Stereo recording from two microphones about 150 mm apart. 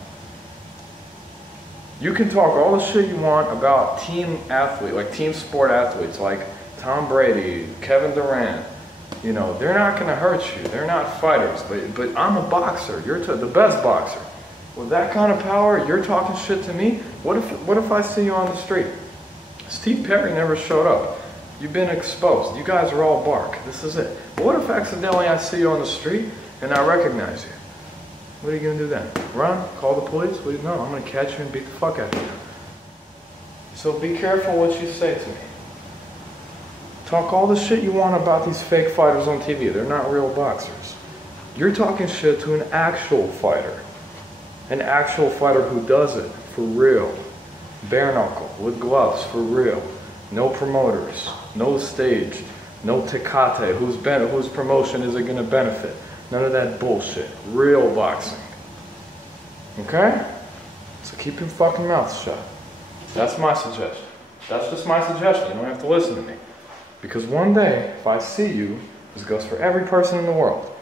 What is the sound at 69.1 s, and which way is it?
Speech, 10° right (ahead or behind).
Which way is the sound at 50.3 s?
20° right (ahead or behind).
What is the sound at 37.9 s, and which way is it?
Speech, 20° right (ahead or behind).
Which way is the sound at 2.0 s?
10° right (ahead or behind).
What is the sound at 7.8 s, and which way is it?
Speech, centre (ahead or behind).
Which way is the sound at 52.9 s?
20° right (ahead or behind).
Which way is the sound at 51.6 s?
5° right (ahead or behind).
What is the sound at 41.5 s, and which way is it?
Speech, 5° right (ahead or behind).